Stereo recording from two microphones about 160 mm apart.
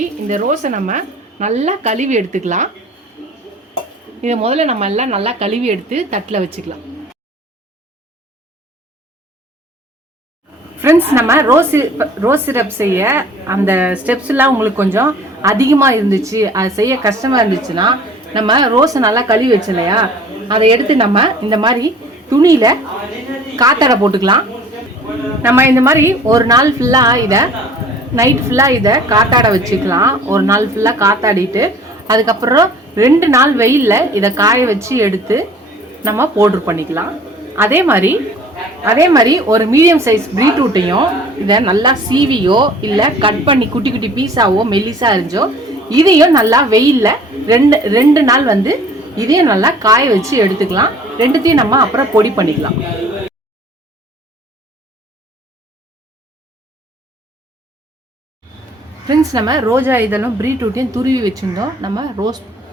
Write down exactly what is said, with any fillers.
இந்த ரோஸை நம்ம நல்லா கழுவி எடுத்துக்கலாம். இதை முதல்ல நம்ம எல்லாம் நல்லா கழுவி எடுத்து தட்டில் வச்சுக்கலாம். ஃப்ரெண்ட்ஸ், நம்ம ரோஸ் ரோஸ் சிரப் செய்ய அந்த ஸ்டெப்ஸ்லாம் உங்களுக்கு கொஞ்சம் அதிகமாக இருந்துச்சு, அது செய்ய கஷ்டமாக இருந்துச்சுன்னா நம்ம ரோஸை நல்லா கழுவி வச்சு இல்லையா, அதை எடுத்து நம்ம இந்த மாதிரி துணியில் காத்தடை போட்டுக்கலாம். நம்ம இந்த மாதிரி ஒரு நாள் ஃபுல்லாக இதை நைட் ஃபுல்லாக இதை காத்தாட வச்சுக்கலாம். ஒரு நாள் ஃபுல்லாக காத்தாடிட்டு அதுக்கப்புறம் ரெண்டு நாள் வெயிலில் இதை காய வச்சு எடுத்து நம்ம பவுடர் பண்ணிக்கலாம். அதே மாதிரி அதே மாதிரி ஒரு மீடியம் சைஸ் பீட்ரூட்டையும் இதை நல்லா சீவியோ இல்லை கட் பண்ணி குட்டி குட்டி பீஸாவோ மெல்லிசா இருந்துச்சோ இதையும் நல்லா வெயிலில் ரெண்டு ரெண்டு நாள் வந்து இதையும் நல்லா காய வச்சு எடுத்துக்கலாம். ரெண்டுத்தையும் நம்ம அப்புறம் பொடி பண்ணிக்கலாம். ஃப்ரெண்ட்ஸ், நம்ம ரோஜா இதழும் பீட்ரூட்டையும் துருவி வச்சுருந்தோம். நம்ம ரோஸ்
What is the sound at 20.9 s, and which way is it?
A woman's voice, 35° right (ahead or behind).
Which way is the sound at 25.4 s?
15° right (ahead or behind).